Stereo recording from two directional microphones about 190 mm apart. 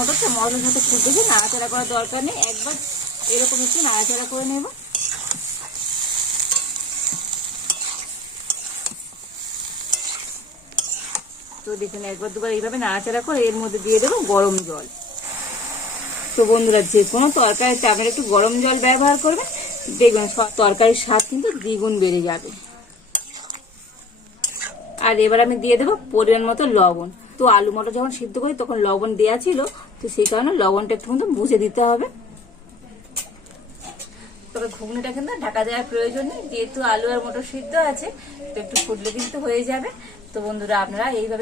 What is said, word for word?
মটরটা মটরের সাথে ফুটতেছে, নাড়াচাড়া করার দরকার নেই, একবার এরকম একটু নাড়াচাড়া করে নেব। তো দেখুন একবার দুবার এইভাবে নাড়াচাড়া করে এর মধ্যে দিয়ে দেবো গরম জল। তো বন্ধুরা যে কোনো তরকারিতে আপনারা একটু গরম জল ব্যবহার করবেন, দেখবেন তরকারির স্বাদ কিন্তু দ্বিগুণ বেড়ে যাবে। আর এবার আমি দিয়ে দেবো পরিমাণ মতো লবণ। তো আলু মটর যখন সিদ্ধ করি তখন লবণ দেওয়া ছিল, তো সেই কারণে লবণটা একটু কিন্তু বুঝে দিতে হবে। তবে ঘুগনিটা কিন্তু ঢাকা দেওয়ার প্রয়োজন নেই, যেহেতু আলু আর মটর সিদ্ধ আছে, তো একটু ফুটলে কিন্তু হয়ে যাবে। তো বন্ধুরা আপনারা এইভাবে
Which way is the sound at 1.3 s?
20° left (ahead or behind).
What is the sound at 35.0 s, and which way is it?
Speech, centre (ahead or behind).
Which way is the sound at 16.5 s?
35° left (ahead or behind).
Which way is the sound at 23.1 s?
20° right (ahead or behind).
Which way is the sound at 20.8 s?
30° left (ahead or behind).